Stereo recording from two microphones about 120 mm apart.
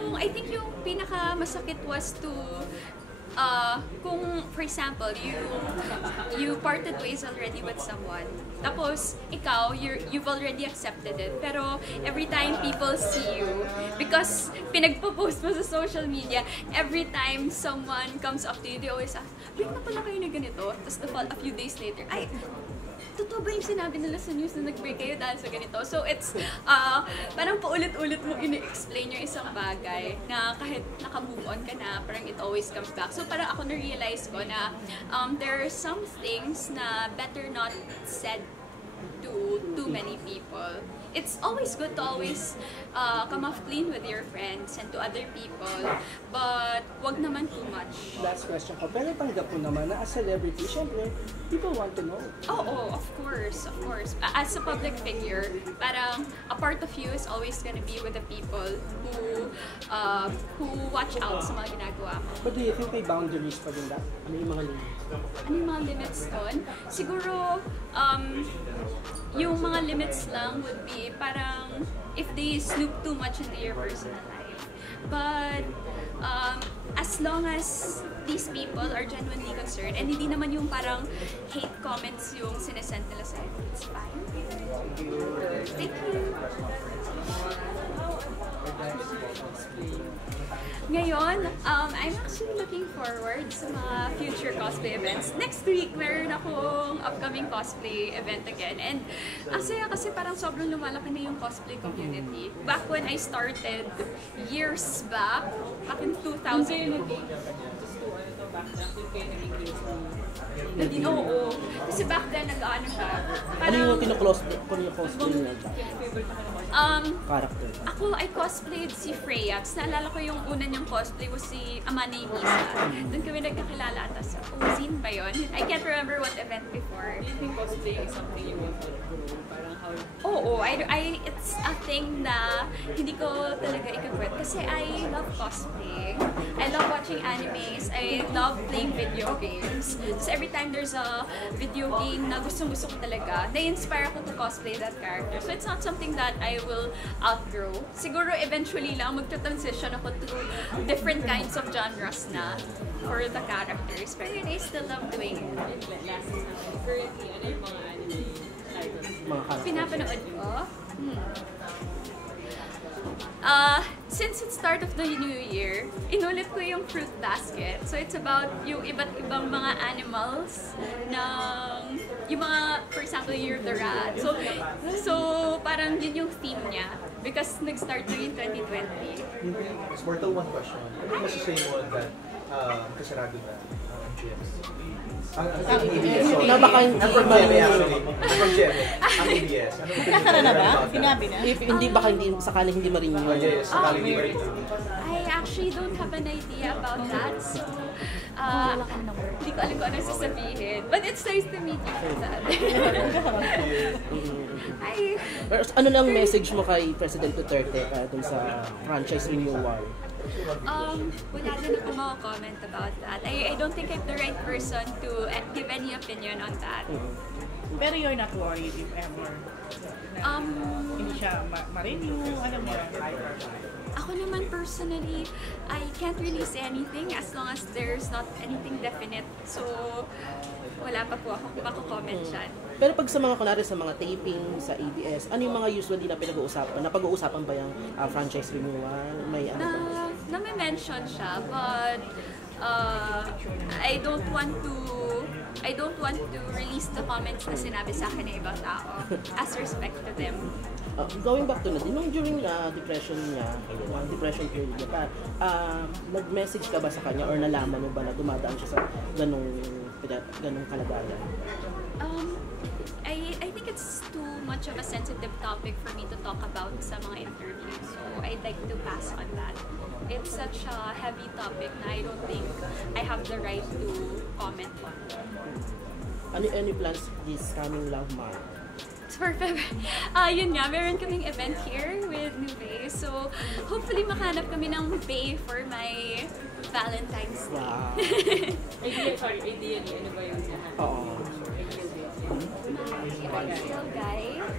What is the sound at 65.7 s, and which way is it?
A woman's voice, centre (ahead or behind).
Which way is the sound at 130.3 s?
Centre (ahead or behind).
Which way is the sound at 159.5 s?
Centre (ahead or behind).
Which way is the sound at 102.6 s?
Centre (ahead or behind).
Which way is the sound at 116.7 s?
Centre (ahead or behind).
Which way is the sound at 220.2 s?
Centre (ahead or behind).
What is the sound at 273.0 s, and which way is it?
Speech, centre (ahead or behind).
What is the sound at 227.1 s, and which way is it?
A woman's voice, centre (ahead or behind).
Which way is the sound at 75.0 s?
Centre (ahead or behind).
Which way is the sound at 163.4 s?
Centre (ahead or behind).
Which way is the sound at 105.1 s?
Centre (ahead or behind).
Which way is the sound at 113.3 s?
Centre (ahead or behind).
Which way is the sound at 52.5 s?
Centre (ahead or behind).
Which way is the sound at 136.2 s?
Centre (ahead or behind).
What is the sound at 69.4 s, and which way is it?
A woman's voice, centre (ahead or behind).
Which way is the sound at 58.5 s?
Centre (ahead or behind).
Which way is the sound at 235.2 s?
50° right (ahead or behind).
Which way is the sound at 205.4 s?
45° right (ahead or behind).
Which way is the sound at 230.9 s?
Centre (ahead or behind).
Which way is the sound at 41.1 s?
Centre (ahead or behind).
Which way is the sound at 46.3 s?
Centre (ahead or behind).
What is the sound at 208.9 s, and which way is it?
Speech, 50° right (ahead or behind).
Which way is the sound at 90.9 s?
Centre (ahead or behind).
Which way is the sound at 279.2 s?
Centre (ahead or behind).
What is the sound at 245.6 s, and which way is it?
A woman's voice, centre (ahead or behind).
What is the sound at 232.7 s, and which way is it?
Speech, 55° right (ahead or behind).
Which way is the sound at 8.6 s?
Centre (ahead or behind).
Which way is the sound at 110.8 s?
Centre (ahead or behind).